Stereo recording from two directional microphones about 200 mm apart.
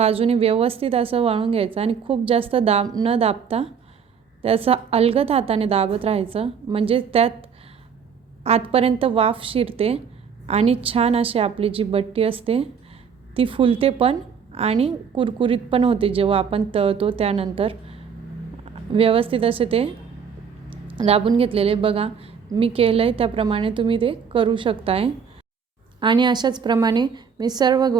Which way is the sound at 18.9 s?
25° right (ahead or behind).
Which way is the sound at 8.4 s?
30° right (ahead or behind).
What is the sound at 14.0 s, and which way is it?
A woman's voice, 30° right (ahead or behind).